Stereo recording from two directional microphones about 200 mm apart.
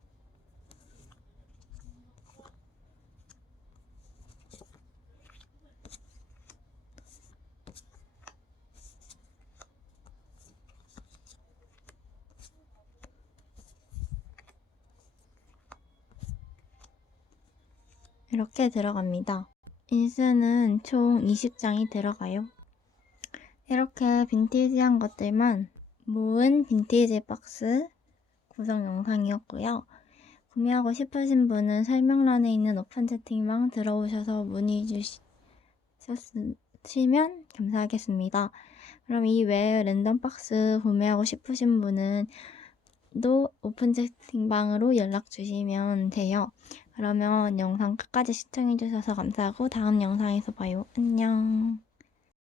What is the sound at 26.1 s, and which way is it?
Speech, 35° left (ahead or behind).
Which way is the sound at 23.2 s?
40° left (ahead or behind).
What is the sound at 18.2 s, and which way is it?
Speech, 35° left (ahead or behind).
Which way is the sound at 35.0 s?
25° left (ahead or behind).